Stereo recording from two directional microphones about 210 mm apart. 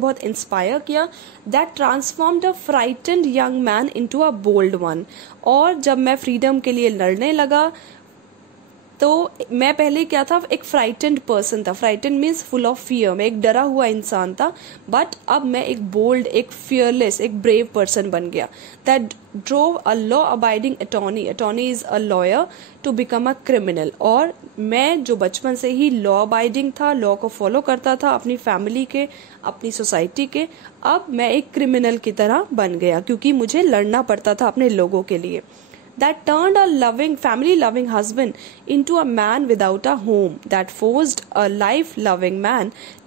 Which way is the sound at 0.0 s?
45° right (ahead or behind).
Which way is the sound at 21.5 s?
45° right (ahead or behind).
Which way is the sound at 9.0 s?
45° right (ahead or behind).